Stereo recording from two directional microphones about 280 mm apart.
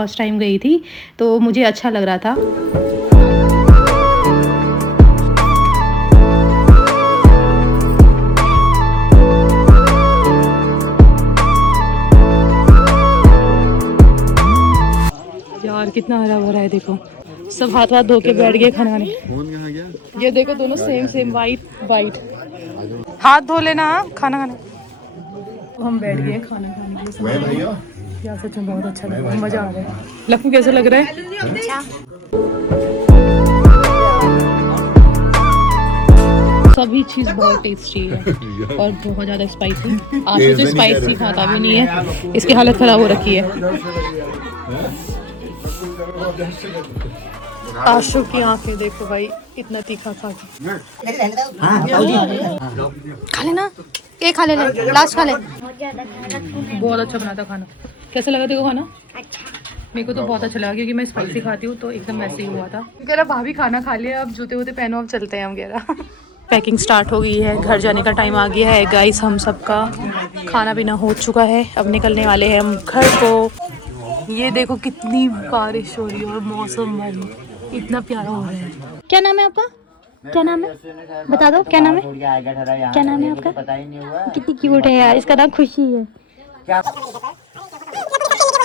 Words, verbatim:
First time गई थी तो मुझे अच्छा लग रहा था। यार कितना हरा भरा है, देखो सब हाथ हाथ धो के बैठ गए खाना खाने। ये देखो दोनों सेम सेम वाइट वाइट, हाथ धो लेना खाना खाने। तो हम बैठ गए खाना खाने के लिए। यार सच में बहुत अच्छा लग रहा है, मजा आ रहा है। लक्ष्मी कैसा लग रहा है? सभी चीज बहुत टेस्टी है और बहुत ज्यादा स्पाइसी। आशु से स्पाइसी खाता भी नहीं है, इसकी हालत खराब हो रखी है। आशु की आंखें देखो भाई, इतना तीखा खा के। खा लेना, एक खा ले, लास्ट खा ले। बहुत अच्छा बना था खाना। कैसा लगा देखो खाना? अच्छा। मेरे को तो बहुत अच्छा लगा क्योंकि मैं स्पाइसी खाती हूँ, तो एकदम वैसे ही हुआ था। कह रहा भाभी खाना खा लिया, अब जूते वूते पहनो, अब चलते हैं हम। कह रहा पैकिंग स्टार्ट हो गई है, घर जाने का टाइम आ गया है गाइस। हम सबका खाना पीना हो चुका है, अब निकलने वाले हैं हम घर को। ये देखो कितनी बारिश हो रही है और मौसम भाई इतना प्यारा हो रहा है। क्या नाम है आपका? क्या नाम है बता दो, क्या नाम है? क्या नाम है आपका? कितनी क्यूट है यार, इसका नाम खुशी है।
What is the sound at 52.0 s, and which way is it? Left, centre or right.
Speech, left.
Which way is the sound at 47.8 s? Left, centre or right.
Left.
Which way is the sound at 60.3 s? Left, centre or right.
Centre.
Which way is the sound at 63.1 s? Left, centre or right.
Centre.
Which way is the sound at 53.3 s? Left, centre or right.
Centre.